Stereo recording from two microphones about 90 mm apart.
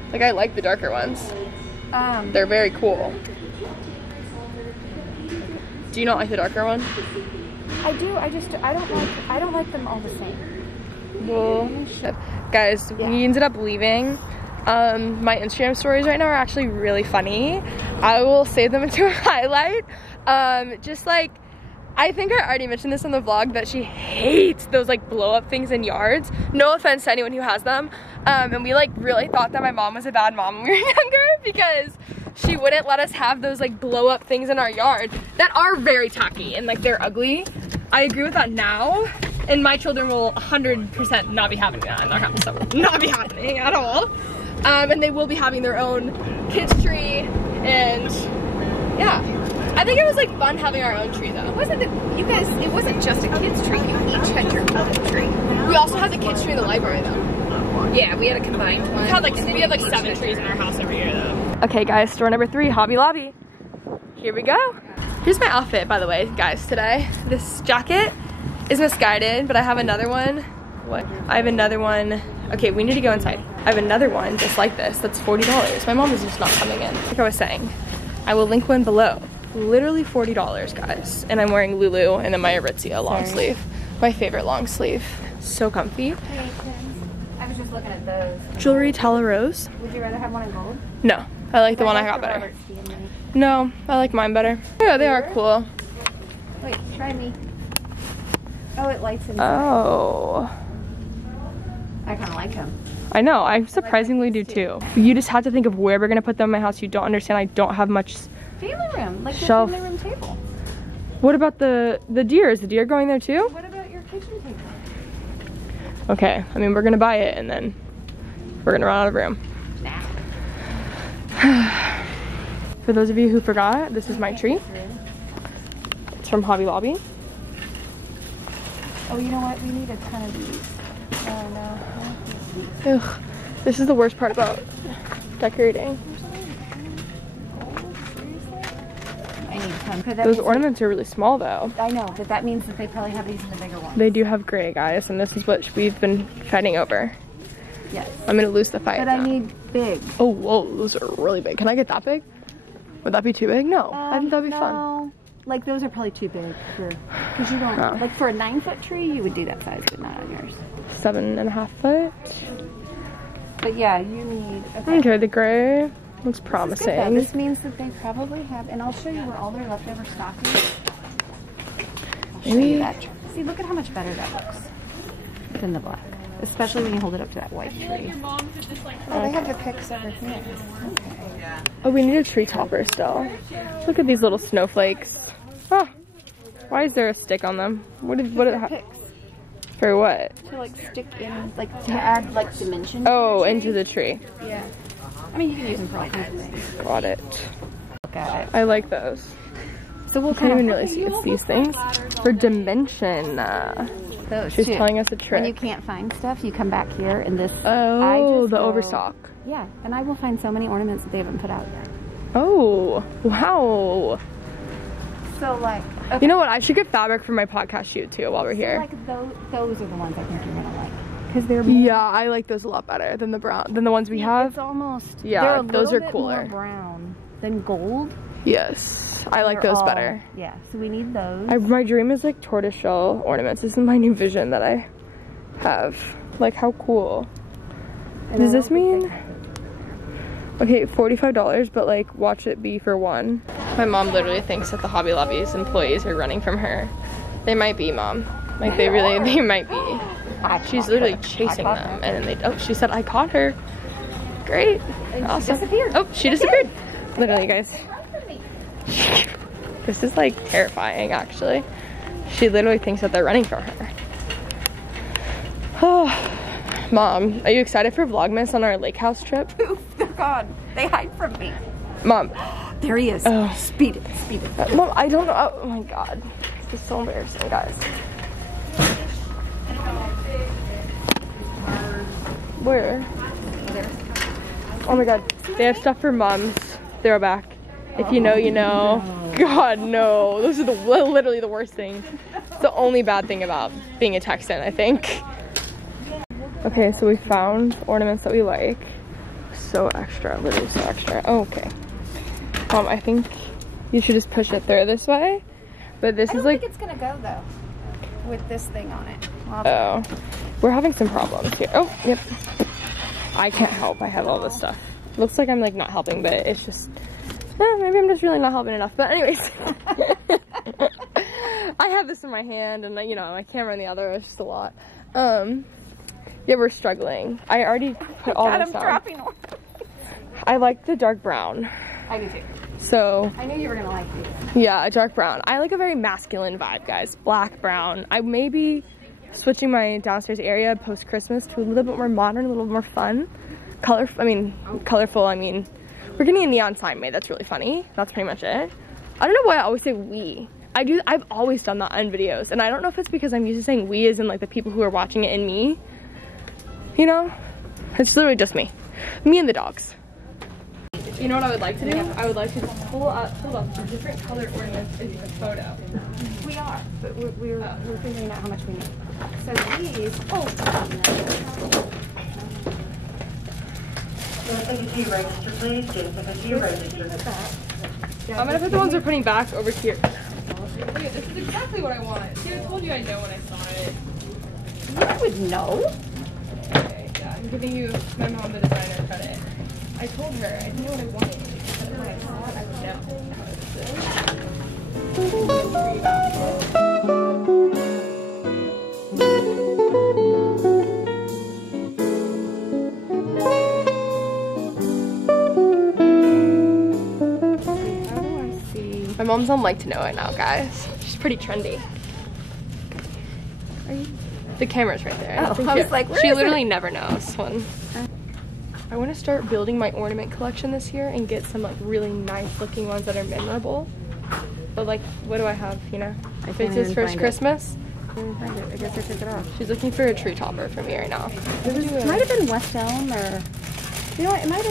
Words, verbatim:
Like, I like the darker ones. Um, They're very cool. Do you not like the darker one? I do. I just I don't like I don't like them all the same. Well, guys, yeah. we ended up leaving. Um, my Instagram stories right now are actually really funny. I will save them into a highlight. Um, just like, I think I already mentioned this on the vlog that she hates those like blow up things in yards. No offense to anyone who has them. Um, and we like really thought that my mom was a bad mom when we were younger because she wouldn't let us have those like blow up things in our yard that are very tacky and like they're ugly. I agree with that now. And my children will one hundred percent not be having that in their house. That will not be happening at all. Um, and they will be having their own kids tree, and yeah, I think it was like fun having our own tree though. It wasn't it, you guys? It wasn't just a kids tree. You each had your own tree. We also had the kids tree in the library though. Yeah, we had a combined one. We had like we had like seven trees in our house every year though. Okay, guys, store number three, Hobby Lobby. Here we go. Here's my outfit, by the way, guys. Today, this jacket is misguided, but I have another one. What? I have another one. Okay, we need to go inside. I have another one just like this that's forty dollars. My mom is just not coming in. Like I was saying, I will link one below. Literally forty dollars, guys. And I'm wearing Lulu and then my Aritzia long Sorry. sleeve. My favorite long sleeve. So comfy. I was just looking at those. Jewelry Tala Rose. Would you rather have one in gold? No, I like the one I got better. No, I like mine better. Yeah, they are cool. Wait, try me. Oh, it lights inside. Oh. I kind of like them. I know, I surprisingly do too. You just have to think of where we're gonna put them in my house. You don't understand, I don't have much family room, like shelf. Your family room table. What about the, the deer? Is the deer going there too? What about your kitchen table? Okay, I mean, we're gonna buy it and then we're gonna run out of room. Nah. For those of you who forgot, this is my tree. It's from Hobby Lobby. Oh, you know what? We need a ton of these. Oh no. Ugh. This is the worst part about decorating. I need a ton. Those ornaments are really small though. I know, but that means that they probably have these in the bigger ones. They do have gray, guys, and this is what we've been fighting over. Yes. I'm gonna lose the fight. But now. I need big. Oh, whoa, those are really big. Can I get that big? Would that be too big? No, um, I think that'd be no. fun. Like those are probably too big for, because you don't, oh. like for a nine foot tree, you would do that size, but not on yours. Seven and a half foot. But yeah, you need. Okay, okay the gray looks promising. This, is good, this means that they probably have, and I'll show you where all their leftover stock is. I'll show Maybe. you that. See, look at how much better that looks than the black, especially when you hold it up to that white tree. Oh, they have the picks over here. Okay. Oh, we need a tree topper still. Look at these little snowflakes. Oh, why is there a stick on them? What did what did it For what? To like stick in, like to add like dimension. Oh, into the tree. Yeah. I mean, you can use them for all kinds of things. Got it. Look at it. I like those. So we'll kind of even really see it's these things for dimension. Uh, those she's too. telling us a trick. When you can't find stuff, you come back here and this. Oh, I just the go, overstock. Yeah, and I will find so many ornaments that they haven't put out yet. Oh, wow. So like, okay. You know what? I should get fabric for my podcast shoot too while we're here. So like those, those are the ones I think you're gonna like, because they're more, yeah, I like those a lot better than the brown than the ones we yeah, have. It's almost yeah, a those are cooler. More brown than gold. Yes, I like those all, better. Yeah, so we need those. I, my dream is like tortoiseshell ornaments. This is my new vision that I have. Like, how cool. Does this mean? Okay, forty-five dollars, but like, watch it be for one. My mom literally thinks that the Hobby Lobby's employees are running from her. They might be, Mom. Like, they really, they might be. She's literally chasing them, and then they, oh, she said, I caught her. Great. And awesome. She disappeared. Oh, she disappeared. Literally, guys. This is like terrifying, actually. She literally thinks that they're running from her. Oh, Mom, are you excited for Vlogmas on our lake house trip? Oof, they're gone. They hide from me. Mom. There he is. Oh. Speed it, speed it. Uh, Mom, I don't know. Oh my God. This is so embarrassing, guys. Where? Oh my God. They have stuff for Mom's throwback. If you know, you know. God, no. Those are the literally the worst thing. It's the only bad thing about being a Texan, I think. Okay, so we found ornaments that we like. So extra, literally so extra. Oh, okay. Um, I think you should just push it through this way. But this I is like. I think it's gonna go though, with this thing on it. Oh, we're having some problems here. Oh, yep. I can't help. I have all this stuff. Looks like I'm like not helping, but it's just. Eh, maybe I'm just really not helping enough. But anyways, I have this in my hand, and you know my camera in the other. It's just a lot. Um. Yeah, we're struggling. I already put all God, this I'm down. Dropping one. I like the dark brown. I do too. So. I knew you were gonna like these. Yeah, a dark brown. I like a very masculine vibe, guys. Black, brown. I may be switching my downstairs area post Christmas to a little bit more modern, a little more fun, colorful. I mean, oh. colorful. I mean, we're getting a neon sign made. That's really funny. That's pretty much it. I don't know why I always say we. I do. I've always done that on videos, and I don't know if it's because I'm used to saying we as in like the people who are watching it and me. You know, it's literally just me. Me and the dogs. You know what I would like to do? I would like to just pull up, pull up the different colored ornaments into a photo. We are, but we're, we're, oh. we're figuring out how much we need. So these, oh. Register, please. Register. I'm gonna put the ones we're putting back over here. Look, this is exactly what I want. See, I told you I know when I saw it. You would know? I'm giving you my mom the designer credit. I told her I knew what I wanted. But when I saw it, I would How do I see? My mom's on Like to Know It now, guys. She's pretty trendy. Are you? The camera's right there. Oh, I was like, where she literally it? never knows when. I want to start building my ornament collection this year and get some like really nice looking ones that are memorable. But like, what do I have, you know? If it's his first Christmas. I can't even find it. I guess I took it off. She's looking for a tree topper for me right now. It was, might have been West Elm or, you know what, it might have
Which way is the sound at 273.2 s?
10° left (ahead or behind).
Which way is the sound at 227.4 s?
25° right (ahead or behind).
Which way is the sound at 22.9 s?
5° left (ahead or behind).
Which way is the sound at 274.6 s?
20° left (ahead or behind).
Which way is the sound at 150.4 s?
20° left (ahead or behind).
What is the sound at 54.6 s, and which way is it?
A woman's voice, 15° left (ahead or behind).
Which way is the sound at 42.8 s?
20° left (ahead or behind).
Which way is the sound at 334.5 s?
25° left (ahead or behind).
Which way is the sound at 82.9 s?
15° right (ahead or behind).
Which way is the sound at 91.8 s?
Centre (ahead or behind).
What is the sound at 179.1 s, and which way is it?
Speech, 20° left (ahead or behind).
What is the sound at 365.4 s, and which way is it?
Speech, 25° right (ahead or behind).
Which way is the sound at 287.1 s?
5° right (ahead or behind).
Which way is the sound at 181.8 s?
20° left (ahead or behind).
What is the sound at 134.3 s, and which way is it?
Speech, 15° left (ahead or behind).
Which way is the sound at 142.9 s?
20° left (ahead or behind).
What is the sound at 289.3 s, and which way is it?
Speech, 10° left (ahead or behind).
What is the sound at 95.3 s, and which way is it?
A woman's voice, 15° left (ahead or behind).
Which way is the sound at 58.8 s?
20° left (ahead or behind).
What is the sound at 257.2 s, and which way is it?
A woman's voice, 35° left (ahead or behind).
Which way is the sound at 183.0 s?
20° left (ahead or behind).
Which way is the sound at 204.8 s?
20° left (ahead or behind).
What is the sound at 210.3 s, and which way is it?
A woman's voice, 60° right (ahead or behind).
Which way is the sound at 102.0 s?
15° left (ahead or behind).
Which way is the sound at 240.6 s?
25° left (ahead or behind).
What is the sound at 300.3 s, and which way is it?
Speech, 20° right (ahead or behind).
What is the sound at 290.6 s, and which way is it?
A woman's voice, 20° right (ahead or behind).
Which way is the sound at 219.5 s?
20° right (ahead or behind).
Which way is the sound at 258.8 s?
15° left (ahead or behind).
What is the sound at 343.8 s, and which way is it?
A woman's voice, 20° left (ahead or behind).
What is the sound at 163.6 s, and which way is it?
A woman's voice, 25° right (ahead or behind).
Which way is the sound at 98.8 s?
15° left (ahead or behind).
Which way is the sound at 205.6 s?
10° right (ahead or behind).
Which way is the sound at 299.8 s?
15° left (ahead or behind).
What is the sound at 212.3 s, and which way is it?
Speech, 30° left (ahead or behind).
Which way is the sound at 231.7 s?
25° left (ahead or behind).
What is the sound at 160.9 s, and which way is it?
A woman's voice, 25° left (ahead or behind).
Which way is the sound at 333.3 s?
20° right (ahead or behind).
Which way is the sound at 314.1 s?
35° left (ahead or behind).